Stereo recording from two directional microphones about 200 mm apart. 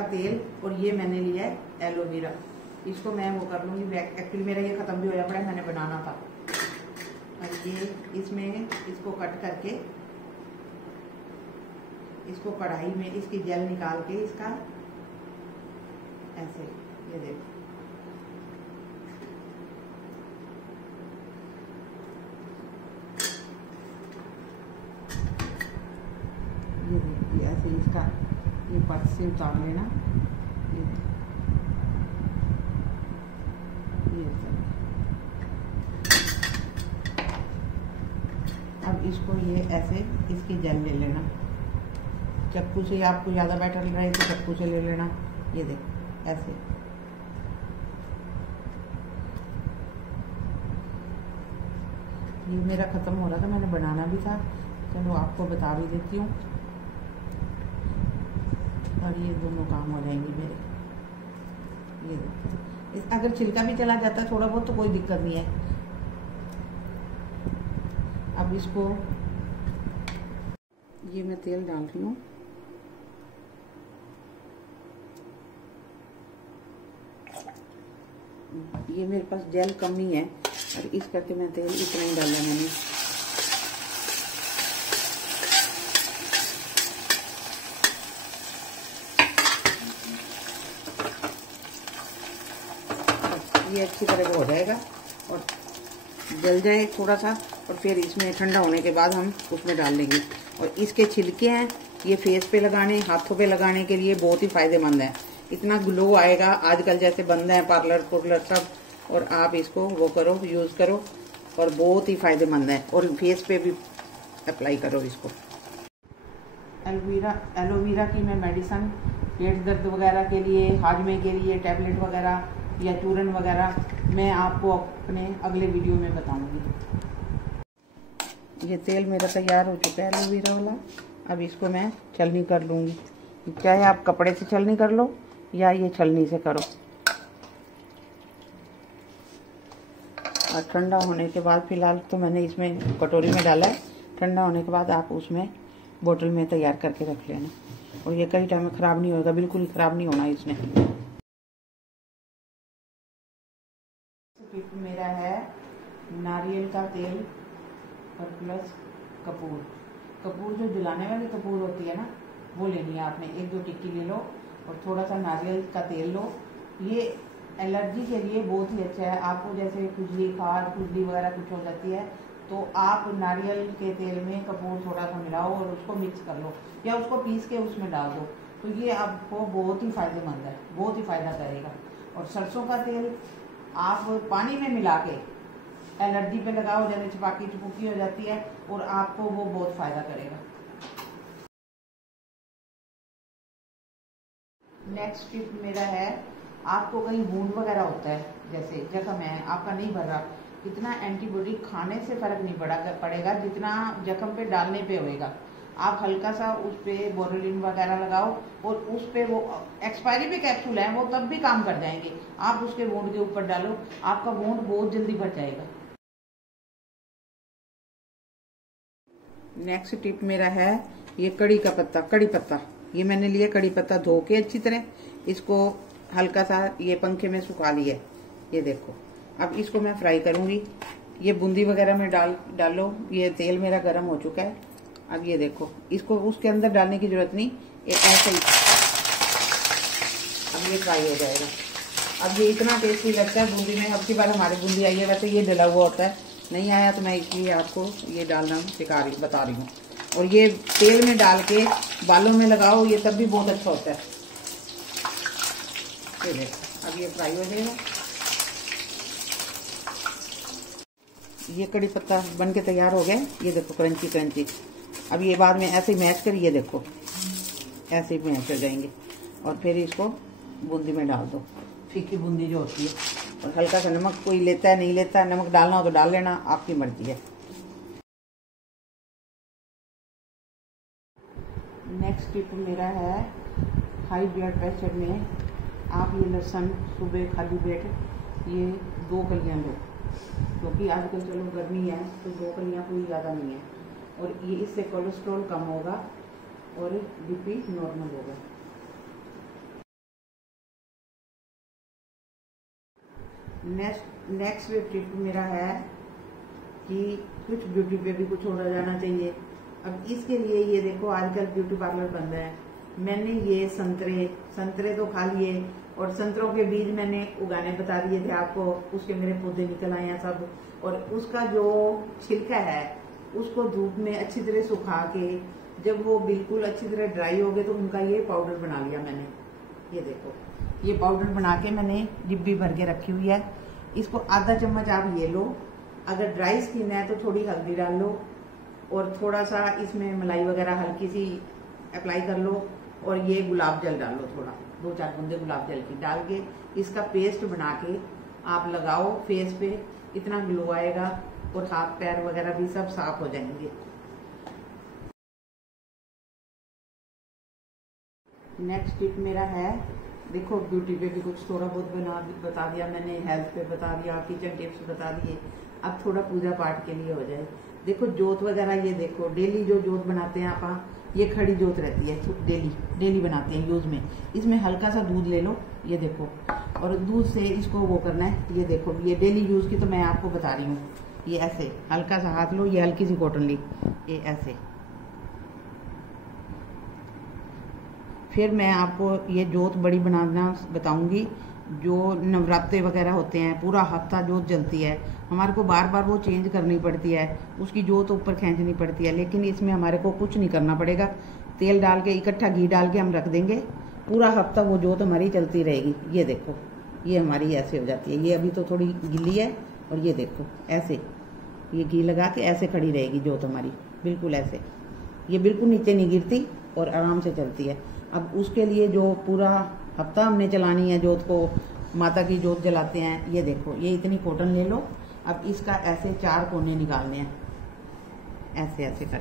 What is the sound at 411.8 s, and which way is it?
Speech, 35° right (ahead or behind).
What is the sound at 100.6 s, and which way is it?
Speech, 55° left (ahead or behind).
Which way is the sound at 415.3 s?
40° right (ahead or behind).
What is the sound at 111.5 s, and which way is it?
Speech, 45° left (ahead or behind).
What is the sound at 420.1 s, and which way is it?
Speech, 35° right (ahead or behind).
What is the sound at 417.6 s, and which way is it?
Speech, 35° right (ahead or behind).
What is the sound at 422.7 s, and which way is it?
A woman's voice, 30° right (ahead or behind).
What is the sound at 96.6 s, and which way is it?
Speech, 50° left (ahead or behind).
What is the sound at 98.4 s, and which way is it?
Speech, 50° left (ahead or behind).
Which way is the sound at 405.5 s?
35° right (ahead or behind).